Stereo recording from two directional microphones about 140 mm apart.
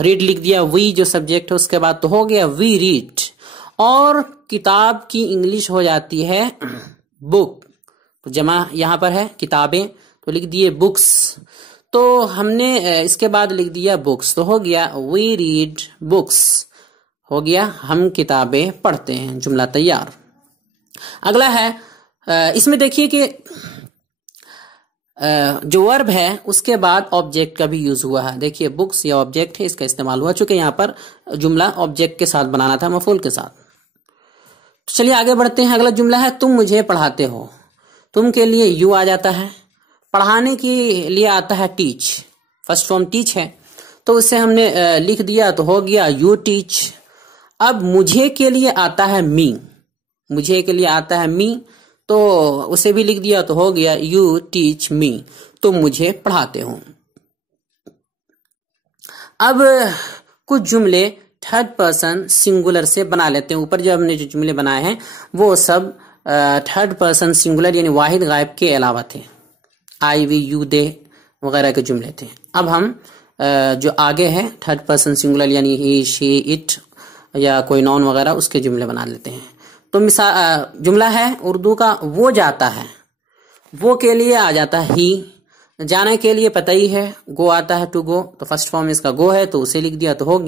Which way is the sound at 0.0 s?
50° right (ahead or behind).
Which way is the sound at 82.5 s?
30° right (ahead or behind).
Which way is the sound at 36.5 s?
25° right (ahead or behind).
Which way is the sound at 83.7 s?
15° right (ahead or behind).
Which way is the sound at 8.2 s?
45° right (ahead or behind).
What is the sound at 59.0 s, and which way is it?
A woman's voice, 25° right (ahead or behind).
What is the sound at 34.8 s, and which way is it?
Speech, 35° right (ahead or behind).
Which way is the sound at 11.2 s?
35° right (ahead or behind).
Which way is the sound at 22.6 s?
35° right (ahead or behind).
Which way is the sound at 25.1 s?
45° right (ahead or behind).